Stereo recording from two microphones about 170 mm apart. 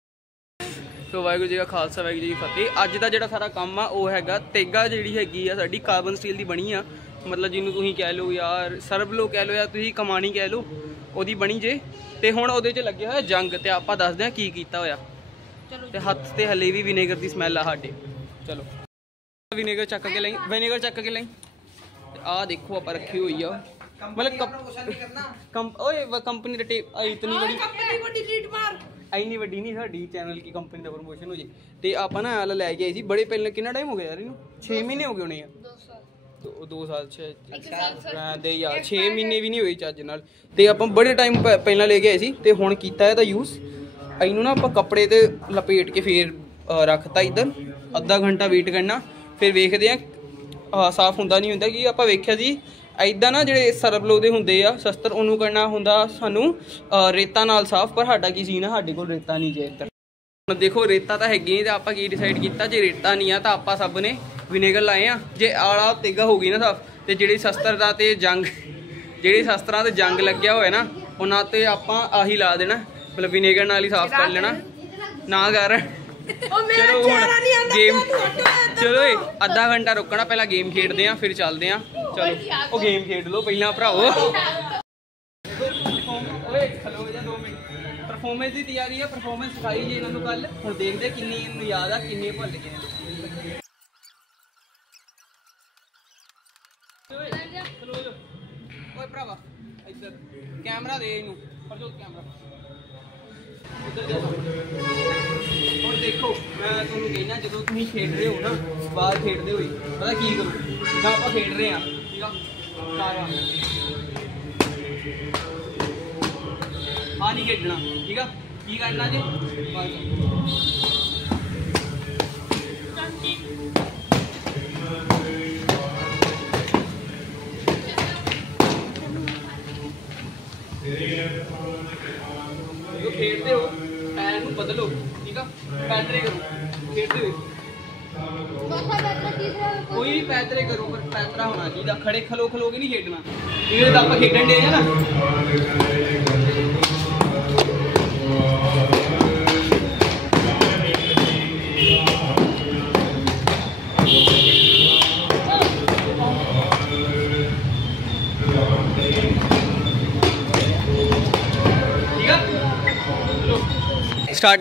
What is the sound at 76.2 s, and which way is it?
A man's voice, 20° right (ahead or behind).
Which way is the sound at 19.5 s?
Centre (ahead or behind).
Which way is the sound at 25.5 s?
20° right (ahead or behind).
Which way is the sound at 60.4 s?
5° left (ahead or behind).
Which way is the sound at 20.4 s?
10° right (ahead or behind).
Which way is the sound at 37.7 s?
35° right (ahead or behind).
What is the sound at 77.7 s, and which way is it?
A man's voice, 5° left (ahead or behind).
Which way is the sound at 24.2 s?
5° right (ahead or behind).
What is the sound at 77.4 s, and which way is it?
A man's voice, 20° right (ahead or behind).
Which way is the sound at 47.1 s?
Centre (ahead or behind).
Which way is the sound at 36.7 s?
10° right (ahead or behind).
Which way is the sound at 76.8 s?
5° right (ahead or behind).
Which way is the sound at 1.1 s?
5° left (ahead or behind).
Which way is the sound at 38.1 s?
15° right (ahead or behind).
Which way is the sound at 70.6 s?
5° left (ahead or behind).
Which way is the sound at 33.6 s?
20° right (ahead or behind).